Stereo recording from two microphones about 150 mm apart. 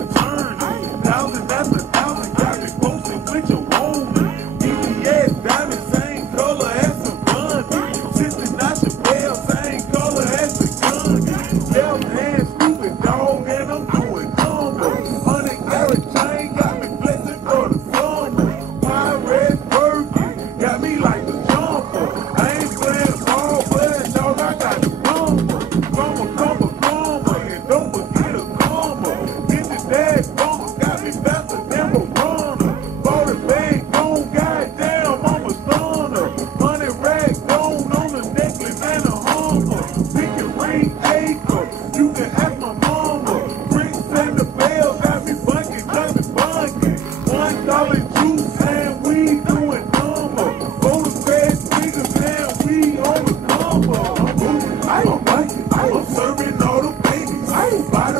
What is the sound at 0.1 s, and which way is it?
Music, 15° right (ahead or behind).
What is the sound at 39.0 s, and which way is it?
Music, 25° right (ahead or behind).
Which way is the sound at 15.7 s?
30° right (ahead or behind).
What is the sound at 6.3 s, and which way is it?
Music, 15° right (ahead or behind).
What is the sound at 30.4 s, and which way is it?
Music, 25° right (ahead or behind).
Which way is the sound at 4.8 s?
40° right (ahead or behind).